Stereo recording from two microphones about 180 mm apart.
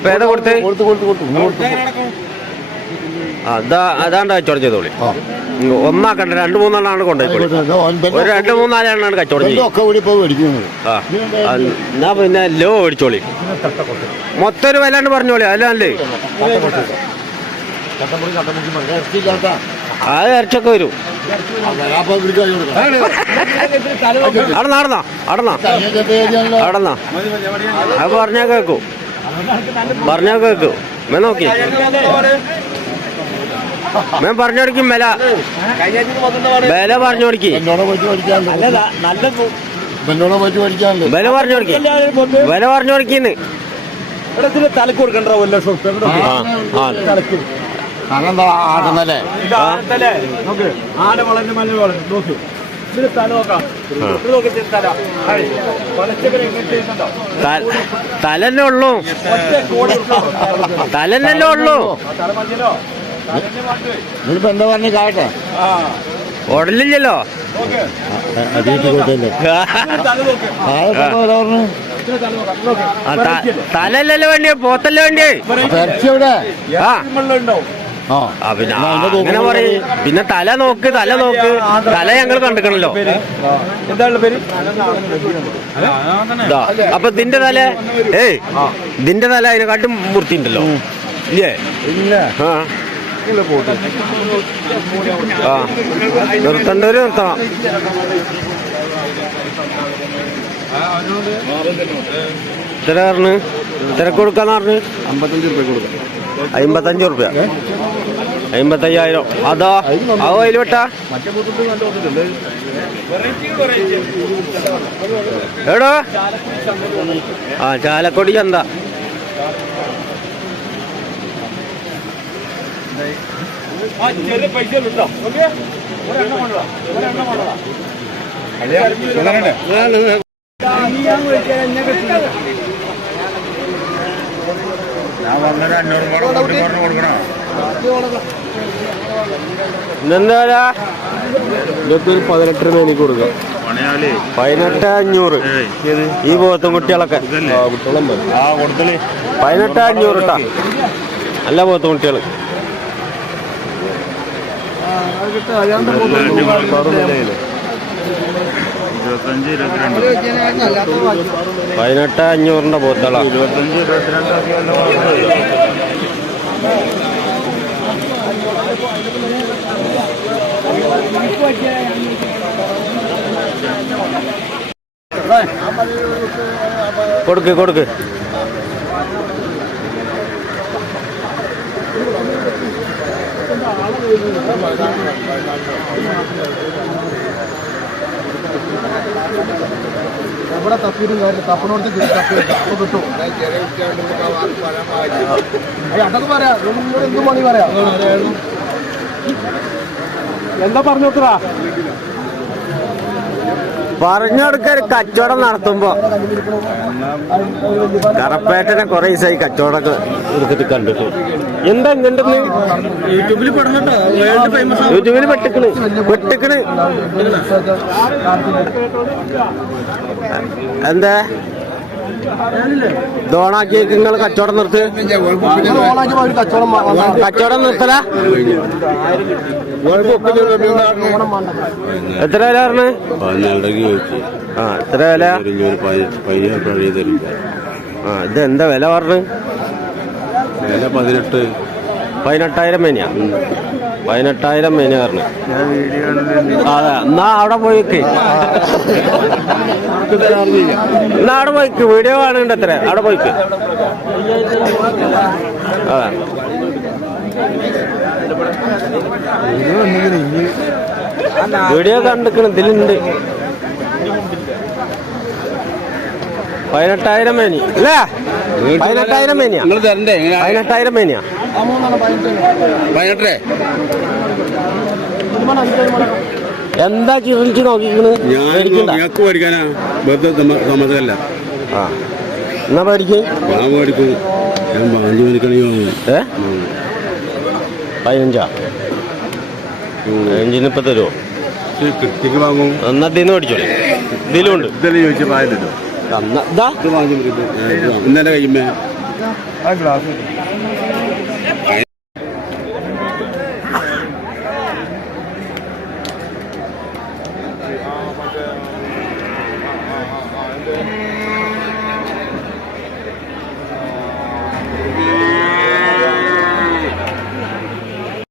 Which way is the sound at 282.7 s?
15° right (ahead or behind).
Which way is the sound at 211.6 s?
35° right (ahead or behind).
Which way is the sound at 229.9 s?
90° right.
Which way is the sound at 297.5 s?
90° right.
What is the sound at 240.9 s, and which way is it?
A man's voice, 35° right (ahead or behind).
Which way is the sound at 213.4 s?
90° right.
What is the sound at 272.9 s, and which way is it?
Speech, 55° right (ahead or behind).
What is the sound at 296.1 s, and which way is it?
Speech, 30° right (ahead or behind).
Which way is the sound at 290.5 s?
5° right (ahead or behind).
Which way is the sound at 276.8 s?
25° right (ahead or behind).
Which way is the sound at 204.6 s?
15° right (ahead or behind).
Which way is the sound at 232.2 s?
10° right (ahead or behind).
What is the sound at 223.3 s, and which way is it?
A man's voice, 20° right (ahead or behind).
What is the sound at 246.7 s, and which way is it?
A man's voice, 10° right (ahead or behind).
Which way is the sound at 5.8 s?
5° right (ahead or behind).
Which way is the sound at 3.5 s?
5° right (ahead or behind).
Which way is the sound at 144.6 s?
15° right (ahead or behind).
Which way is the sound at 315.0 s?
90° right.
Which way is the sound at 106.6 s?
15° right (ahead or behind).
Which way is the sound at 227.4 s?
25° right (ahead or behind).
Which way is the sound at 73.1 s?
5° right (ahead or behind).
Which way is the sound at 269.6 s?
65° right (ahead or behind).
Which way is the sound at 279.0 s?
90° right.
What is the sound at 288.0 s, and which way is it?
Speech, 30° right (ahead or behind).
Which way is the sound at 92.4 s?
10° right (ahead or behind).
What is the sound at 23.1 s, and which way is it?
Speech, 10° right (ahead or behind).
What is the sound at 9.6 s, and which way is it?
Speech, 45° left (ahead or behind).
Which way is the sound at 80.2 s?
5° right (ahead or behind).